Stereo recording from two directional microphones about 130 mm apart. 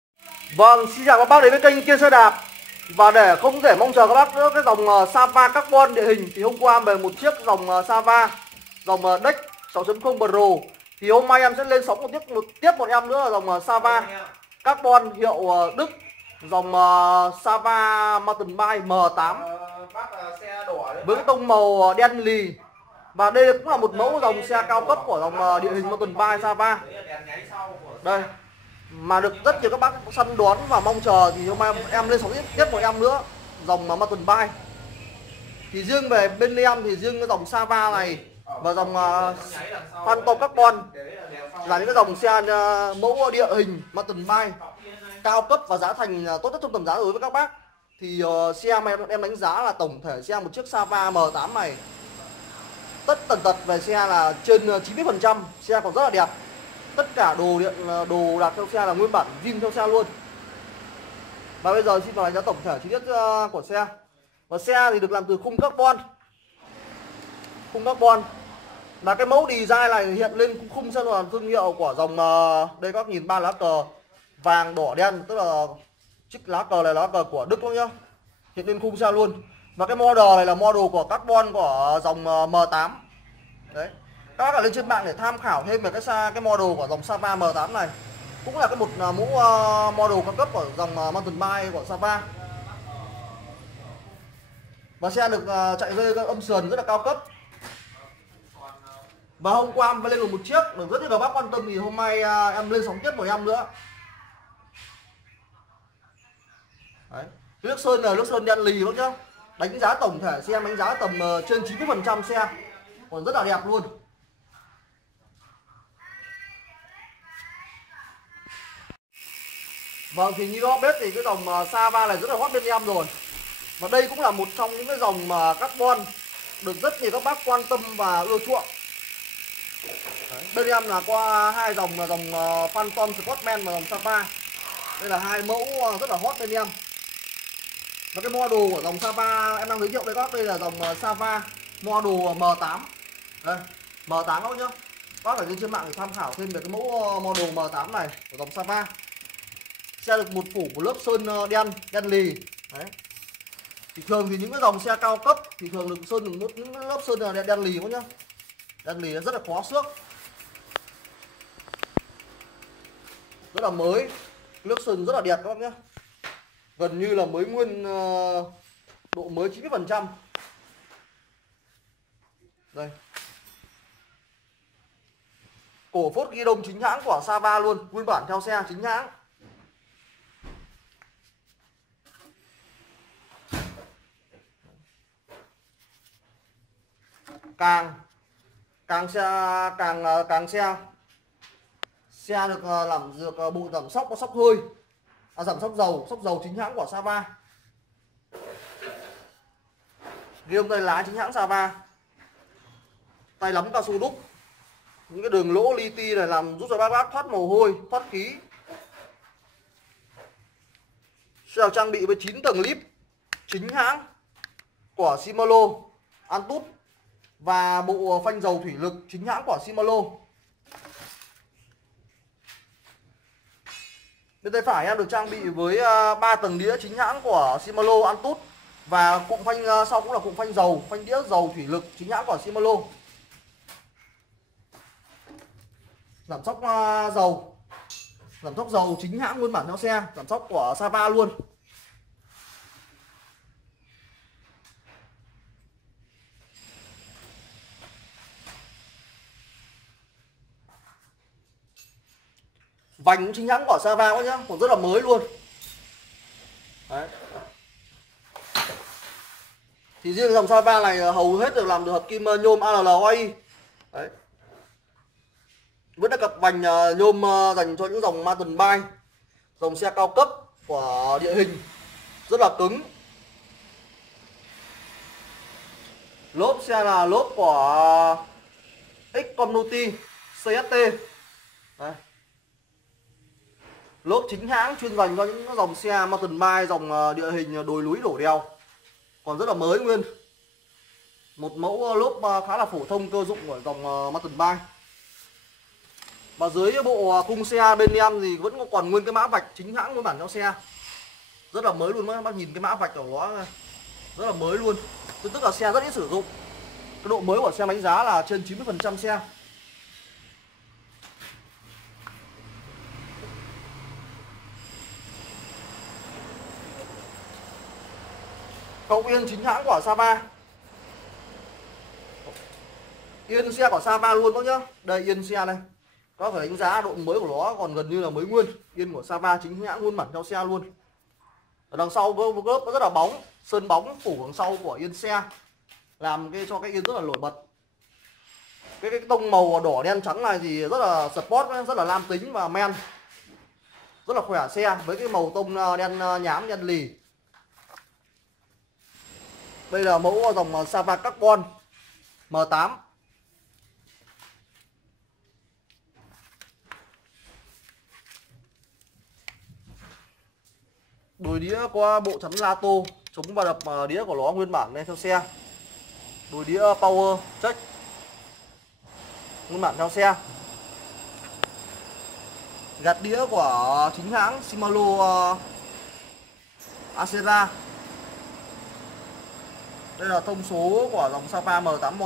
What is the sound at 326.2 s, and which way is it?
A man's voice, centre (ahead or behind).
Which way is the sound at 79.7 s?
Centre (ahead or behind).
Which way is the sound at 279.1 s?
Centre (ahead or behind).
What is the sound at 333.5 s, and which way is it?
Speech, 10° left (ahead or behind).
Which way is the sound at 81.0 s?
10° right (ahead or behind).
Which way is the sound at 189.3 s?
5° right (ahead or behind).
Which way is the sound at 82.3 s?
Centre (ahead or behind).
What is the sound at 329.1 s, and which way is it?
A man's voice, centre (ahead or behind).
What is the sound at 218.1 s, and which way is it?
Speech, 5° left (ahead or behind).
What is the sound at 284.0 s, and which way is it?
Speech, centre (ahead or behind).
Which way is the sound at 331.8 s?
Centre (ahead or behind).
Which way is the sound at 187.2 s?
Centre (ahead or behind).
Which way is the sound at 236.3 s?
Centre (ahead or behind).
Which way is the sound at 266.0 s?
Centre (ahead or behind).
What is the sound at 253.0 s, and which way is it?
Speech, centre (ahead or behind).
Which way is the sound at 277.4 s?
Centre (ahead or behind).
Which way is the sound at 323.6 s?
5° left (ahead or behind).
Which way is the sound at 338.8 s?
5° right (ahead or behind).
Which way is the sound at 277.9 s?
10° right (ahead or behind).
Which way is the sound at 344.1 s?
Centre (ahead or behind).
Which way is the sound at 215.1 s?
15° left (ahead or behind).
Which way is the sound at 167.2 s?
10° right (ahead or behind).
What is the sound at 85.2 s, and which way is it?
Speech, centre (ahead or behind).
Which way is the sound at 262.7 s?
5° left (ahead or behind).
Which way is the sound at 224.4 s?
Centre (ahead or behind).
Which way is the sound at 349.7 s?
Centre (ahead or behind).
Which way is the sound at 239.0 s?
5° left (ahead or behind).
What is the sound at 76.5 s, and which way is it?
Speech, centre (ahead or behind).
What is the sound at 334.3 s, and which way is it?
A man's voice, 5° right (ahead or behind).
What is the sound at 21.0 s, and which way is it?
Speech, 5° right (ahead or behind).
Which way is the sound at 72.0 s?
10° left (ahead or behind).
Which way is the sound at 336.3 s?
Centre (ahead or behind).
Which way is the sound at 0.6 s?
Centre (ahead or behind).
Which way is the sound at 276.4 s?
15° right (ahead or behind).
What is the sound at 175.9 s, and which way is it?
Speech, centre (ahead or behind).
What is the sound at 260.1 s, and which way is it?
Speech, centre (ahead or behind).